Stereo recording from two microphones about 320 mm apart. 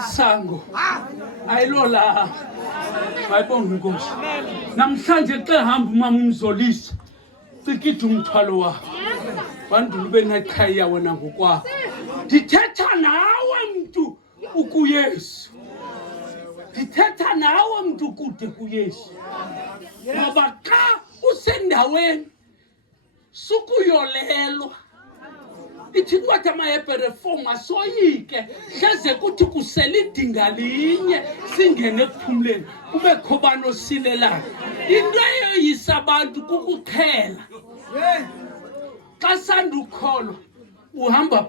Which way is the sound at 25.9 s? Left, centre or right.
Left.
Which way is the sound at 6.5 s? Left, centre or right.
Centre.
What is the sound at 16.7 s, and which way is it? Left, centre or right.
Speech, left.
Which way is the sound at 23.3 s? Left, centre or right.
Left.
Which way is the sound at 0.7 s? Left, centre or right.
Centre.